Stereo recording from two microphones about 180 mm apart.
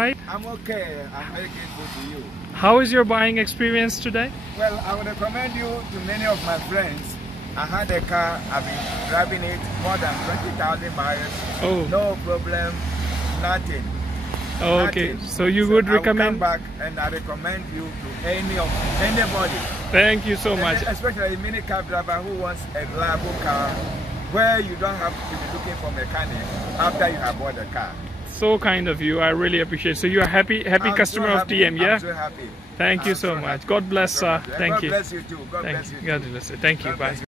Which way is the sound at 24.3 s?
15° right (ahead or behind).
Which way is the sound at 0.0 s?
10° right (ahead or behind).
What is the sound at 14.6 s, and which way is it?
Speech, 5° right (ahead or behind).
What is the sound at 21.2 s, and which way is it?
Speech, 15° right (ahead or behind).